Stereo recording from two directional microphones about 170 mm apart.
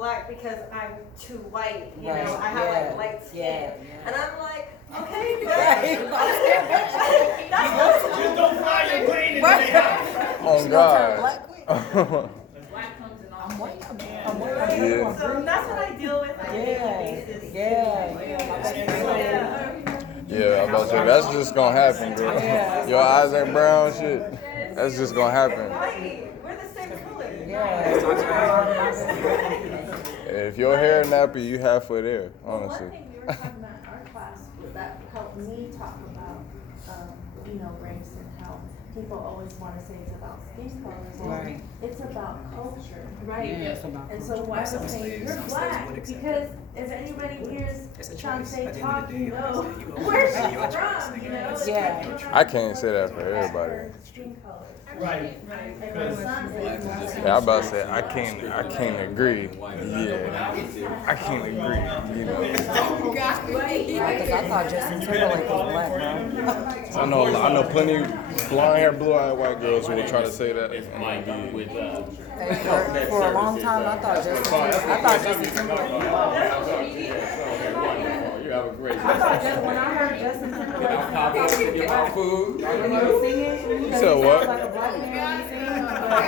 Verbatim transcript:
black because I'm too white, you right. know, I have yeah. like light skin, yeah. Yeah. and I'm like, okay, right. That's just don't fly your plane into the house. Oh God. Black queen. Black comes in all I'm white. I'm white. Right? Yeah. So that's what I deal with on a daily basis. Yeah. Yeah. Yeah, I'm about to say that's just gonna happen, girl. Yeah. Your eyes ain't brown, shit. That's just gonna happen. We're the same color. Yeah. If your hair nappy, you halfway there, honestly. Well, one thing we were talking about in our class that helped me talk about, um, you know, race and how people always want to say it's about skin colors. Right. It's about culture, right? Yeah, it's about and culture. So why would say you're black? Because if anybody hears Chauncey talk, you know where's she from? You know? Yeah. I can't say that for everybody. Skin colors. Right. Yeah, I'm about to say I can't. I can't agree. Yeah, I can't agree. You know. Because I thought Justin Timberlake was black, bro. I know. I know plenty of blonde hair, blue eyed white girls who will try to say that. And be, hey, for, for a long time, I thought Justin. I thought Justin Timberlake was black. You have a great day. I thought just when I heard Justin Timberlake, get my food. When he was singing, you said what? Like a black man singing.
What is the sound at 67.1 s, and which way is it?
A man's voice, 35° left (ahead or behind).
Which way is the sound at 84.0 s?
50° left (ahead or behind).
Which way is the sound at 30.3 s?
30° left (ahead or behind).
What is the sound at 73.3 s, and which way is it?
A woman's voice, 25° right (ahead or behind).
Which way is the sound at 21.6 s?
35° left (ahead or behind).